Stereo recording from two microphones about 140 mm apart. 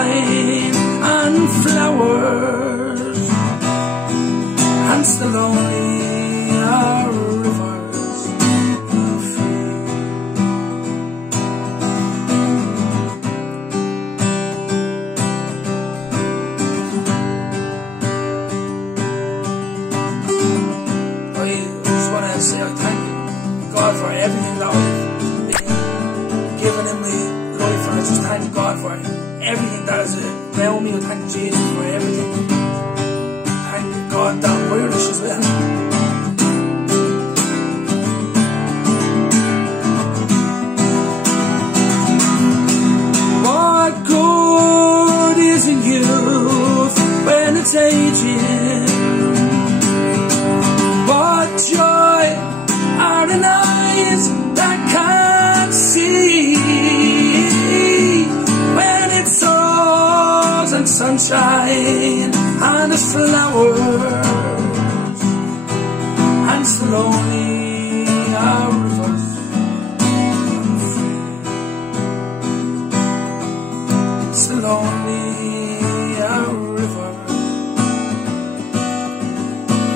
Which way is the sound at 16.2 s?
15° right (ahead or behind).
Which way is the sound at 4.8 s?
20° right (ahead or behind).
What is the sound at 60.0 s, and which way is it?
Music, 20° right (ahead or behind).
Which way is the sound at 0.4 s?
15° right (ahead or behind).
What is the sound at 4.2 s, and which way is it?
Music, 5° left (ahead or behind).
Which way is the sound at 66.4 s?
20° right (ahead or behind).